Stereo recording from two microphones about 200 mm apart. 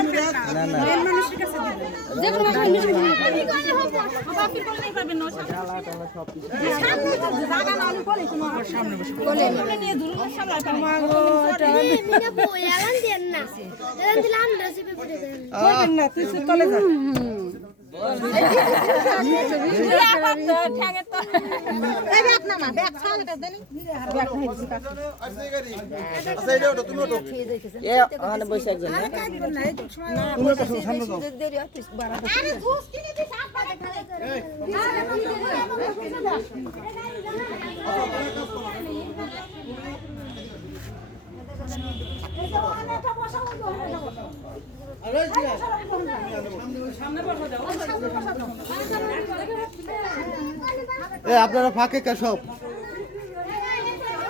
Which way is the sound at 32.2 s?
45° right (ahead or behind).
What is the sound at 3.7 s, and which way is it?
A child's voice, 55° right (ahead or behind).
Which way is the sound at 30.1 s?
30° left (ahead or behind).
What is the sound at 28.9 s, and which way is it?
A woman's voice, 60° left (ahead or behind).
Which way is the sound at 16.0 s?
50° left (ahead or behind).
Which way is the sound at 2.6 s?
35° left (ahead or behind).